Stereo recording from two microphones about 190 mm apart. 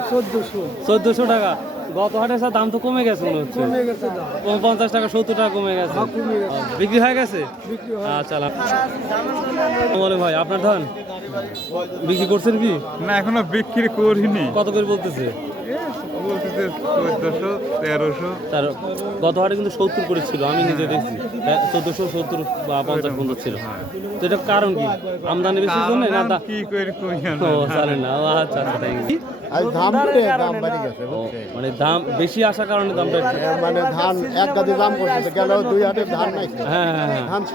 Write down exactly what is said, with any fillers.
চোদ্দশো চোদ্দশো টাকা। গত হাটের সাথে দাম তো কমে গেছে মনে হচ্ছে, পঞ্চাশ টাকা সত্তর টাকা কমে গেছে, বিক্রি হয়ে গেছে। আচ্ছা বলে ভাই আপনার ধান বিক্রি করছেন কি? না এখনো বিক্রি করিনি। কত করে বলতেছে? চোদ্দশো তেরোশো। তার গত হাটে কিন্তু সত্তর করে ছিল, আমি নিজে দেখছি চোদ্দশো সত্তর বা পঞ্চাশ পঞ্চাশ ছিল। তো এটা কারণ কি? আমদানি বেশি জন্য না কি করে জানেন না? আচ্ছা আচ্ছা থ্যাংক ইউ। মানে দাম বেশি আসার কারণে দামটা মানে ধান এক গাদি দাম করছে, গেল দুই হাটের ধান নাই। হ্যাঁ হ্যাঁ।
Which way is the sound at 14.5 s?
25° right (ahead or behind).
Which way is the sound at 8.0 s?
35° right (ahead or behind).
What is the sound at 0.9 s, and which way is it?
Speech, 20° right (ahead or behind).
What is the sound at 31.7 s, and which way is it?
A man's voice, 25° right (ahead or behind).